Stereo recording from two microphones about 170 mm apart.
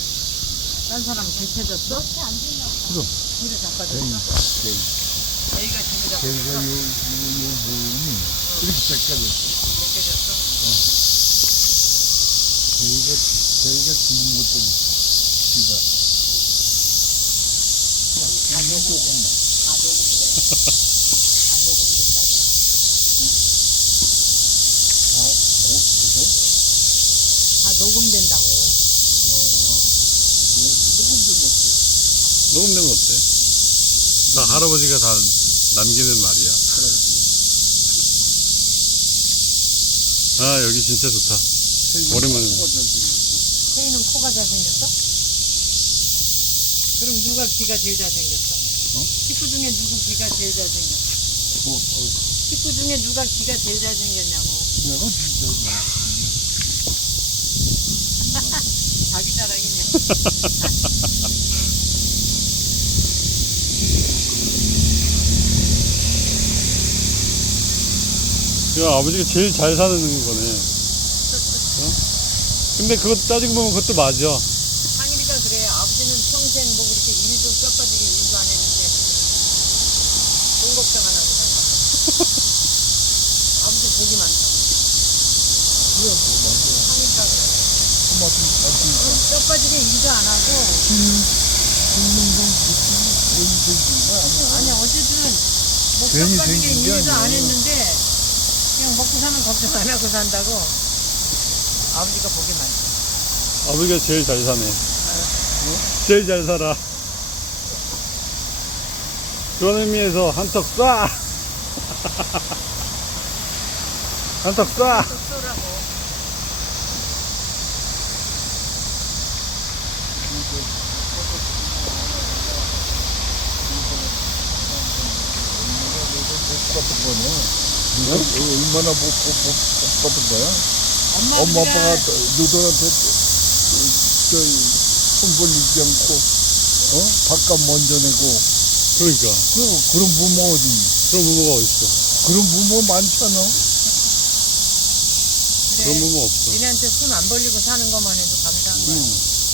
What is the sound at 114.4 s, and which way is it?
Speech, 20° left (ahead or behind).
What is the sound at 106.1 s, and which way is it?
Speech, 10° left (ahead or behind).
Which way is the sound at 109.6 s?
20° left (ahead or behind).